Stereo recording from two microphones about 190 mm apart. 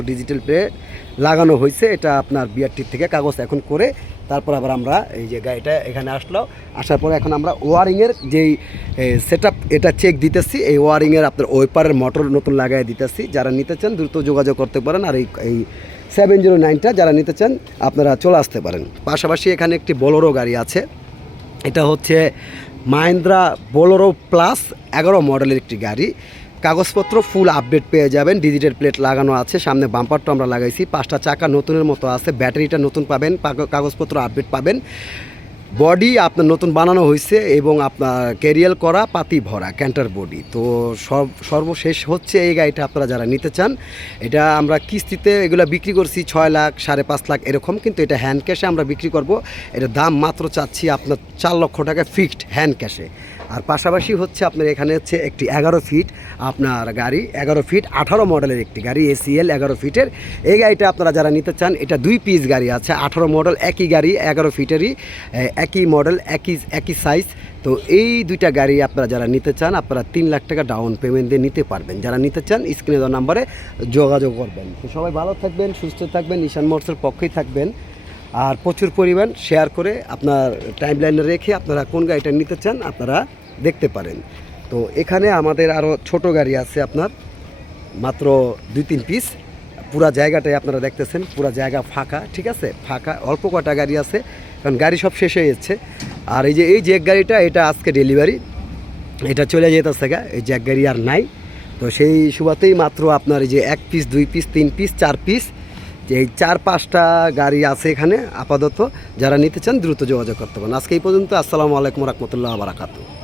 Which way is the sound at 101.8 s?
10° right (ahead or behind).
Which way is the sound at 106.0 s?
10° right (ahead or behind).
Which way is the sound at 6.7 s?
20° right (ahead or behind).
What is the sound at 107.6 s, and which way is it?
Speech, centre (ahead or behind).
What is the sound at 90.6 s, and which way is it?
Speech, 5° right (ahead or behind).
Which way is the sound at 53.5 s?
15° right (ahead or behind).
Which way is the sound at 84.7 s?
15° right (ahead or behind).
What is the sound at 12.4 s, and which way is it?
Speech, 10° right (ahead or behind).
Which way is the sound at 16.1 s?
25° left (ahead or behind).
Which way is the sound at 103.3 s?
Centre (ahead or behind).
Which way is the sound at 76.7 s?
5° right (ahead or behind).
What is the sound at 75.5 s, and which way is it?
Speech, 30° right (ahead or behind).